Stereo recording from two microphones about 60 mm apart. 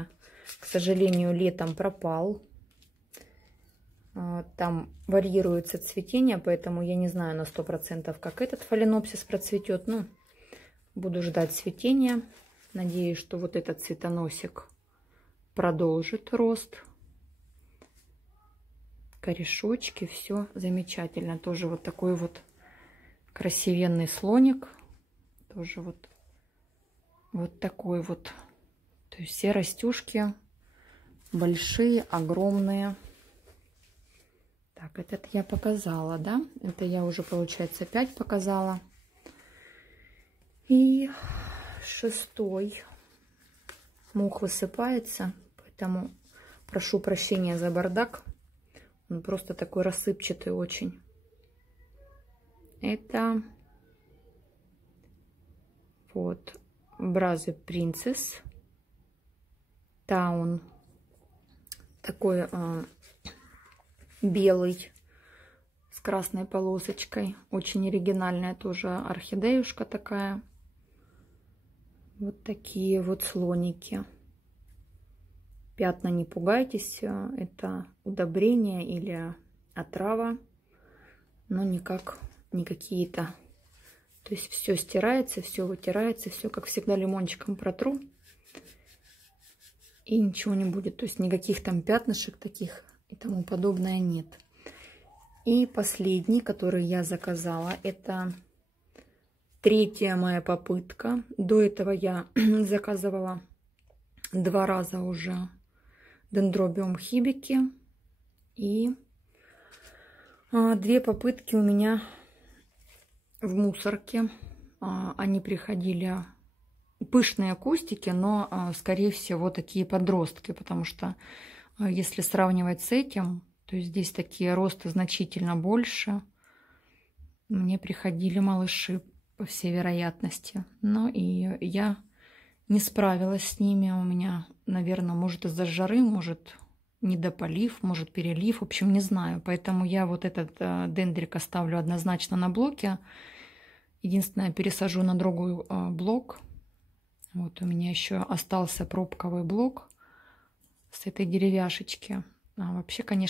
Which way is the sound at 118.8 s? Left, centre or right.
Centre.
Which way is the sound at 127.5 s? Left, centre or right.
Right.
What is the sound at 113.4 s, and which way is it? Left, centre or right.
Speech, right.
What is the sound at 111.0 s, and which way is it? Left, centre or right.
Speech, right.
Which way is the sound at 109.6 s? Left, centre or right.
Right.